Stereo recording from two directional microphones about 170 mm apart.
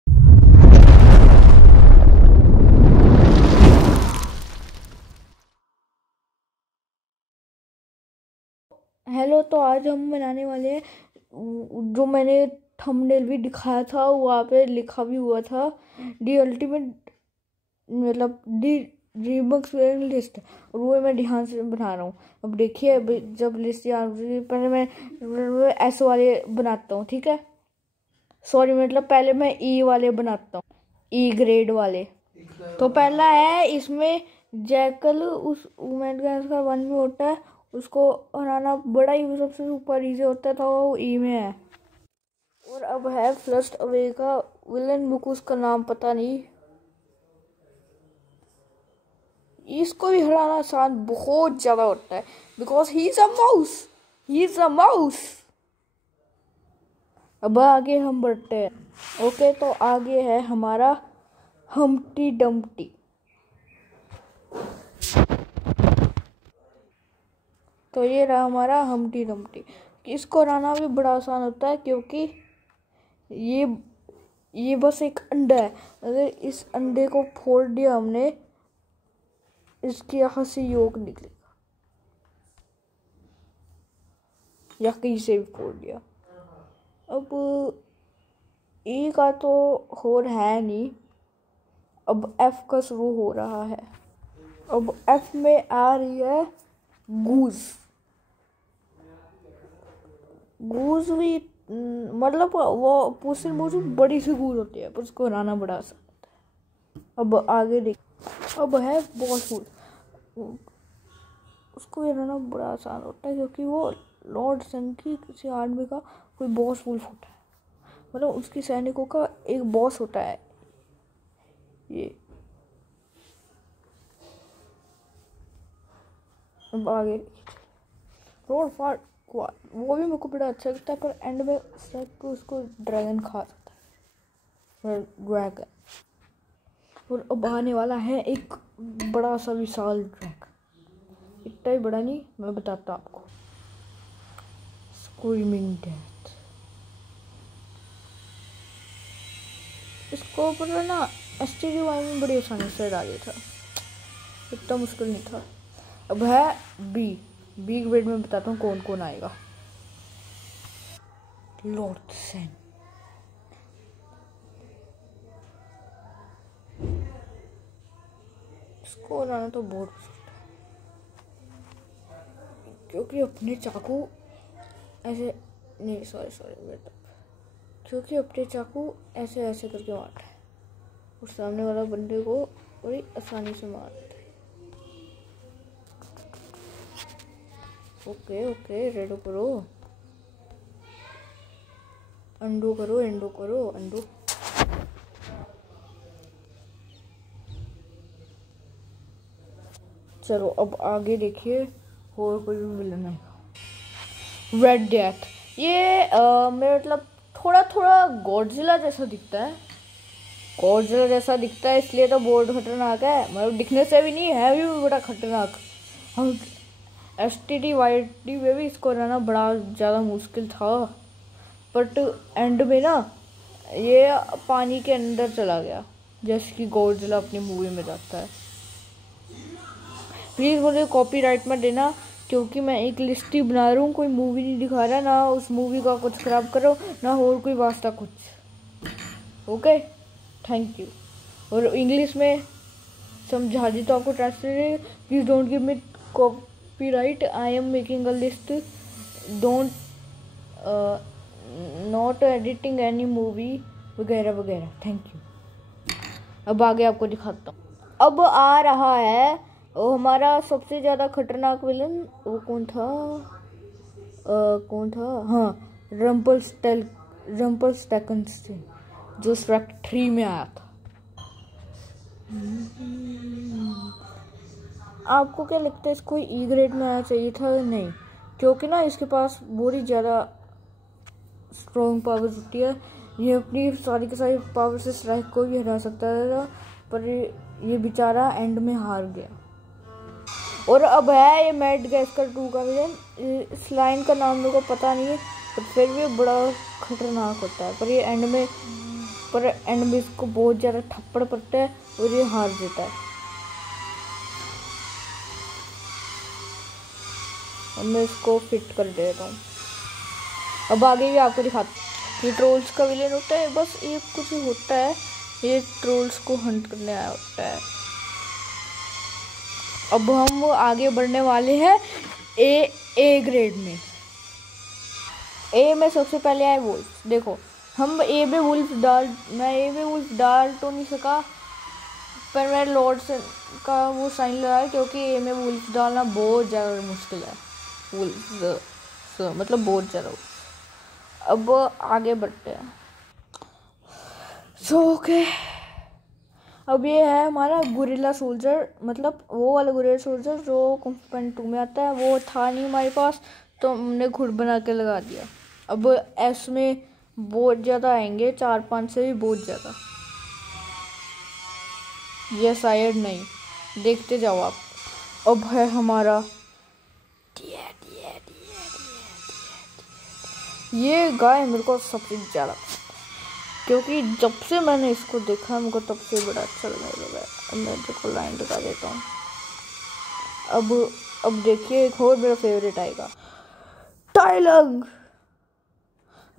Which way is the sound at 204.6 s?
10° right (ahead or behind).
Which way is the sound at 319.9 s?
5° right (ahead or behind).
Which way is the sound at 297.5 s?
15° right (ahead or behind).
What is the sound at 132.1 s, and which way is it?
Speech, 25° left (ahead or behind).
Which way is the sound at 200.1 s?
20° right (ahead or behind).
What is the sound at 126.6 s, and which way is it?
Speech, 5° left (ahead or behind).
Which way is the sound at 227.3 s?
10° right (ahead or behind).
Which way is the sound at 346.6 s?
Centre (ahead or behind).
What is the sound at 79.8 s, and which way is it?
Speech, 5° right (ahead or behind).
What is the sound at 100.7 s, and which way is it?
A woman's voice, centre (ahead or behind).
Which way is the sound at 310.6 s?
10° right (ahead or behind).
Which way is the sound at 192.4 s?
15° right (ahead or behind).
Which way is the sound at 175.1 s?
15° right (ahead or behind).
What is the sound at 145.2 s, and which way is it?
Speech, 5° right (ahead or behind).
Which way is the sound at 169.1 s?
20° right (ahead or behind).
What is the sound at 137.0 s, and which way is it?
Speech, 5° right (ahead or behind).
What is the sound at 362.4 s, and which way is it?
Speech, 5° left (ahead or behind).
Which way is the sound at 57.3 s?
Centre (ahead or behind).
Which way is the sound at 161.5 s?
5° right (ahead or behind).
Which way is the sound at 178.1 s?
20° right (ahead or behind).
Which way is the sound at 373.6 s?
Centre (ahead or behind).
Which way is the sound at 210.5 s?
15° right (ahead or behind).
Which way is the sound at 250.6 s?
10° right (ahead or behind).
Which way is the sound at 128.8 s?
5° left (ahead or behind).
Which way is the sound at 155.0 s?
Centre (ahead or behind).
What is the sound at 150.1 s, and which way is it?
Speech, 5° right (ahead or behind).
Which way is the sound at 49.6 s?
5° left (ahead or behind).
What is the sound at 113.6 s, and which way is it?
Speech, 5° right (ahead or behind).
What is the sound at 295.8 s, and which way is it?
Speech, 15° right (ahead or behind).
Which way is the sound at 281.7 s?
15° right (ahead or behind).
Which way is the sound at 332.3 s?
Centre (ahead or behind).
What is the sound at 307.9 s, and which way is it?
Speech, 10° right (ahead or behind).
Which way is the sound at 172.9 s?
15° right (ahead or behind).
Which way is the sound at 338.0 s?
5° right (ahead or behind).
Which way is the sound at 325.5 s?
Centre (ahead or behind).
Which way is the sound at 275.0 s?
15° right (ahead or behind).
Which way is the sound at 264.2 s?
15° right (ahead or behind).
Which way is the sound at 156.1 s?
15° right (ahead or behind).